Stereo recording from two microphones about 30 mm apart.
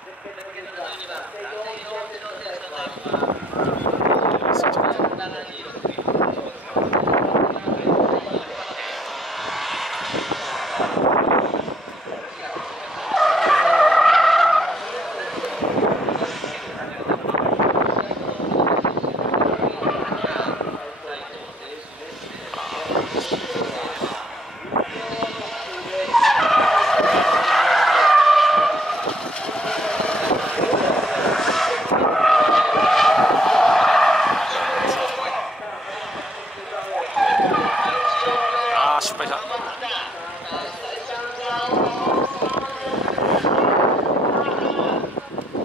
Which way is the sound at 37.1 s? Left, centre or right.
Centre.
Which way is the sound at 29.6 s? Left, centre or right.
Left.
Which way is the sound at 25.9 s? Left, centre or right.
Centre.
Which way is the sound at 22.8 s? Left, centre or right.
Centre.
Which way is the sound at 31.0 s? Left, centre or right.
Centre.